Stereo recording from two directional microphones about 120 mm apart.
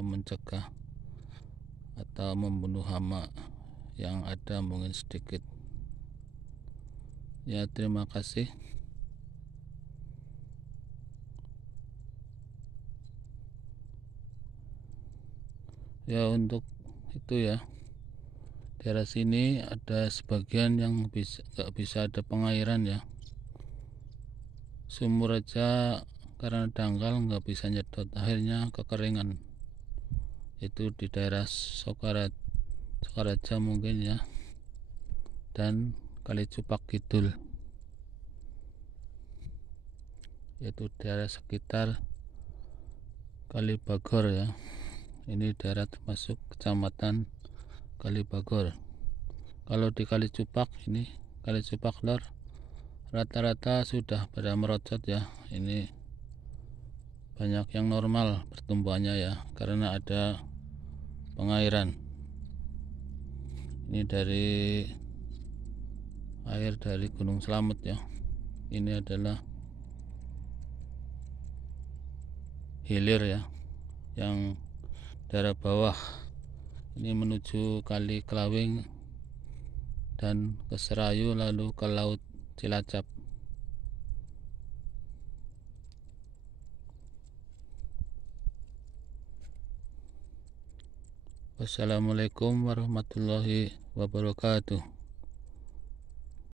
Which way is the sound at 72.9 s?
10° left (ahead or behind).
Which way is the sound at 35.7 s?
25° left (ahead or behind).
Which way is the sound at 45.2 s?
15° left (ahead or behind).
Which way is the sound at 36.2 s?
10° left (ahead or behind).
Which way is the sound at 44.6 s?
40° left (ahead or behind).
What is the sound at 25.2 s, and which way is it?
Speech, 10° left (ahead or behind).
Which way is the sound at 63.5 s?
30° left (ahead or behind).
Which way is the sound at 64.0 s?
20° left (ahead or behind).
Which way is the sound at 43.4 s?
15° left (ahead or behind).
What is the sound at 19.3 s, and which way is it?
Speech, 5° left (ahead or behind).